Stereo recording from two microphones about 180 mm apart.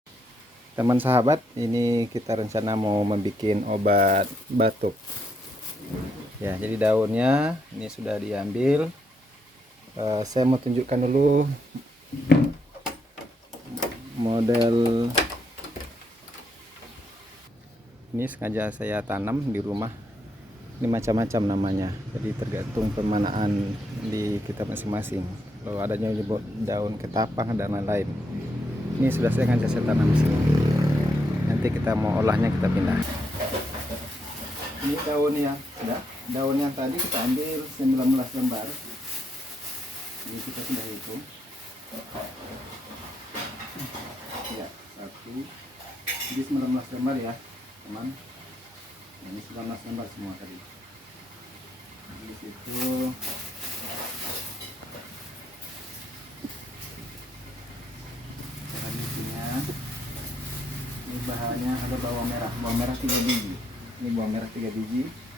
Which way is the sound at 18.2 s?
10° right (ahead or behind).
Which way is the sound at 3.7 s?
50° right (ahead or behind).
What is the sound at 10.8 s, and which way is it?
Speech, 40° right (ahead or behind).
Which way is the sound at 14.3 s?
25° right (ahead or behind).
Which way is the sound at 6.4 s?
10° right (ahead or behind).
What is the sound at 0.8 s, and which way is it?
Speech, 10° right (ahead or behind).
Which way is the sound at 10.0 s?
20° right (ahead or behind).